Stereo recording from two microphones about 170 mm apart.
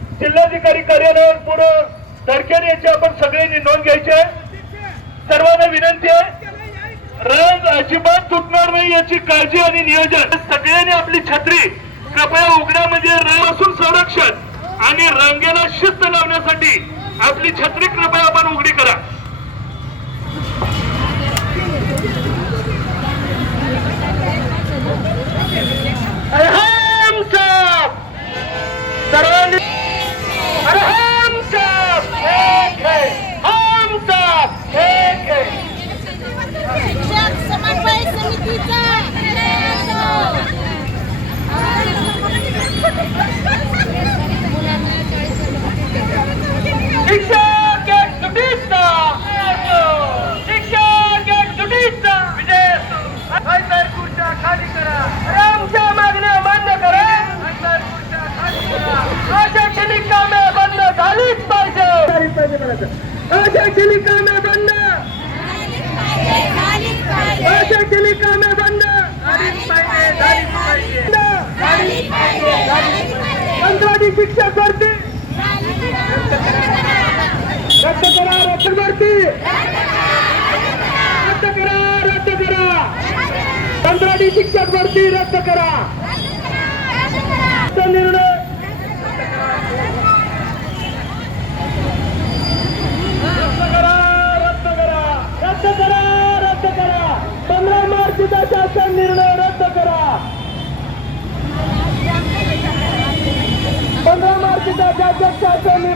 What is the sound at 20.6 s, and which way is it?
Music, 35° right (ahead or behind).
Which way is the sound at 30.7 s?
30° right (ahead or behind).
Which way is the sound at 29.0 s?
30° right (ahead or behind).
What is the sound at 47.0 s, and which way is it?
Vehicle, 35° right (ahead or behind).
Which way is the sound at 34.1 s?
35° right (ahead or behind).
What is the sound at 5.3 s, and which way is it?
A man's voice, 45° right (ahead or behind).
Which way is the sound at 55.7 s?
25° right (ahead or behind).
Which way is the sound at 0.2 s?
50° right (ahead or behind).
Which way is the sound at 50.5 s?
35° right (ahead or behind).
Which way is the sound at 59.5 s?
25° right (ahead or behind).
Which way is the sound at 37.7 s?
35° right (ahead or behind).